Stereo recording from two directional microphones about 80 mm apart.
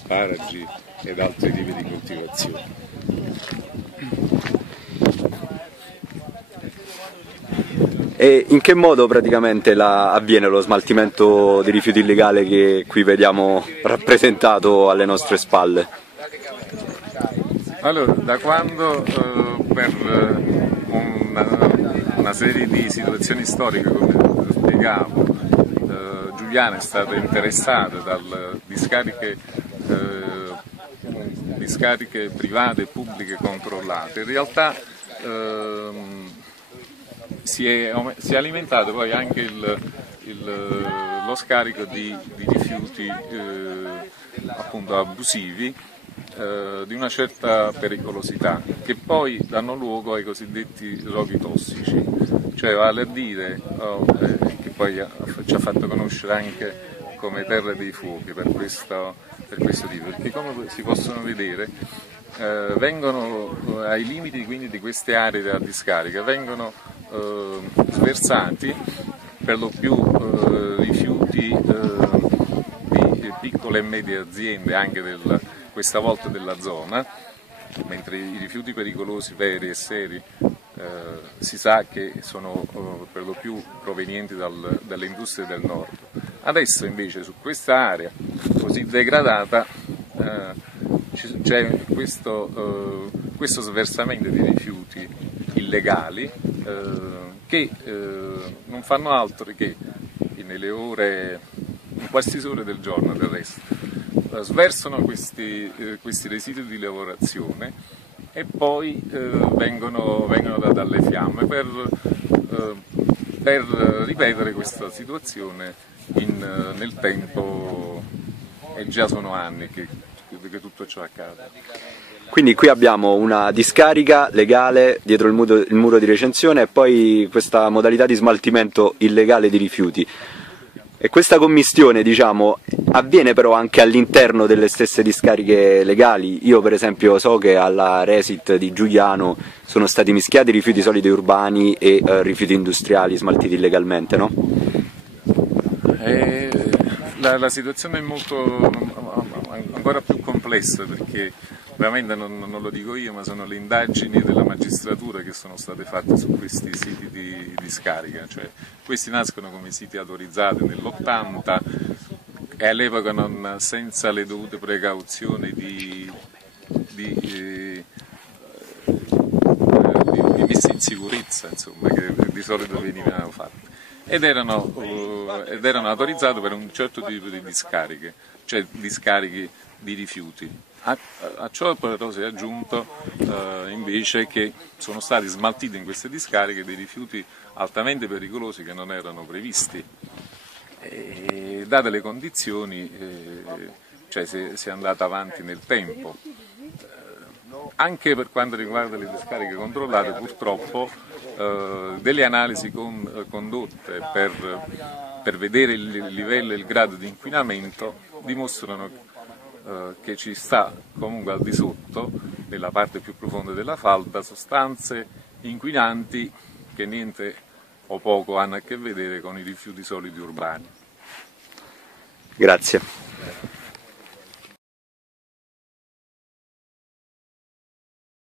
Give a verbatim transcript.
asparagi ed altri tipi di coltivazioni. E in che modo praticamente la, avviene lo smaltimento di rifiuti illegale che qui vediamo rappresentato alle nostre spalle? Allora, da quando eh, per una, una serie di situazioni storiche, come spiegavo, eh, Giuliano è stata interessata da discariche, eh, discariche private e pubbliche controllate, in realtà eh, Si è, si è alimentato poi anche il, il, lo scarico di, di rifiuti eh, appunto abusivi eh, di una certa pericolosità, che poi danno luogo ai cosiddetti roghi tossici, cioè vale a dire oh, eh, che poi ci ha fatto conoscere anche come terra dei fuochi per questo, per questo tipo, perché come si possono vedere eh, vengono ai limiti quindi di queste aree della discarica, vengono Eh, sversati per lo più eh, rifiuti eh, di piccole e medie aziende, anche del, questa volta della zona, mentre i rifiuti pericolosi veri e seri eh, si sa che sono eh, per lo più provenienti dal, dalle industrie del nord. Adesso invece su questa area così degradata eh, c'è questo, eh, questo sversamento di rifiuti illegali eh, che eh, non fanno altro che nelle ore, in qualsiasi ore del giorno del resto, eh, sversano questi, eh, questi residui di lavorazione e poi eh, vengono, vengono date alle fiamme per, eh, per ripetere questa situazione in, nel tempo, e già sono anni che, che tutto ciò accade. Quindi qui abbiamo una discarica legale dietro il muro, il muro di recensione e poi questa modalità di smaltimento illegale di rifiuti. E questa commistione, diciamo, avviene però anche all'interno delle stesse discariche legali. Io per esempio so che alla Resit di Giuliano sono stati mischiati rifiuti solidi urbani e eh, rifiuti industriali smaltiti illegalmente, no? Eh, la, la situazione è molto ancora più complessa, perché veramente non, non lo dico io, ma sono le indagini della magistratura che sono state fatte su questi siti di, di scarica. Cioè, questi nascono come siti autorizzati nell'ottanta e all'epoca non, senza le dovute precauzioni di, di, eh, di, di messa in sicurezza, insomma, che di solito venivano fatte. Ed erano, uh, ed erano autorizzati per un certo tipo di discariche, cioè discariche di rifiuti. A, a ciò però si è aggiunto eh, invece che sono stati smaltiti in queste discariche dei rifiuti altamente pericolosi che non erano previsti. E, date le condizioni, eh, cioè si, si è andata avanti nel tempo. Eh, anche per quanto riguarda le discariche controllate, purtroppo eh, delle analisi con, eh, condotte per, per vedere il livello e il grado di inquinamento dimostrano che ci sta comunque al di sotto, nella parte più profonda della falda, sostanze inquinanti che niente o poco hanno a che vedere con i rifiuti solidi urbani. Grazie.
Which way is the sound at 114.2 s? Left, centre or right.
Right.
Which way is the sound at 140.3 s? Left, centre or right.
Centre.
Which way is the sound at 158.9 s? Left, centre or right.
Right.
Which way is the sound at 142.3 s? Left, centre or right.
Right.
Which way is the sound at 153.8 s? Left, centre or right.
Right.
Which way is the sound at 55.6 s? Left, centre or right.
Right.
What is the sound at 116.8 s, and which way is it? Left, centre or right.
Speech, right.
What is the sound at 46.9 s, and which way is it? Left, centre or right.
Speech, right.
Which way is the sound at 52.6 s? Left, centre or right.
Right.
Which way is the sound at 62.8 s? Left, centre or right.
Right.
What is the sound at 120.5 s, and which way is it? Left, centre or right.
Speech, right.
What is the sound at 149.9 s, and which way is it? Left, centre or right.
Speech, right.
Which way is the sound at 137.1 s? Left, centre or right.
Centre.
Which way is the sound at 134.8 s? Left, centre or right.
Right.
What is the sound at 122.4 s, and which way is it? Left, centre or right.
Speech, centre.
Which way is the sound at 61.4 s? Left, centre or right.
Right.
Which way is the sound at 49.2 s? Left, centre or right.
Right.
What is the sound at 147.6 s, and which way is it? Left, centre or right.
Speech, centre.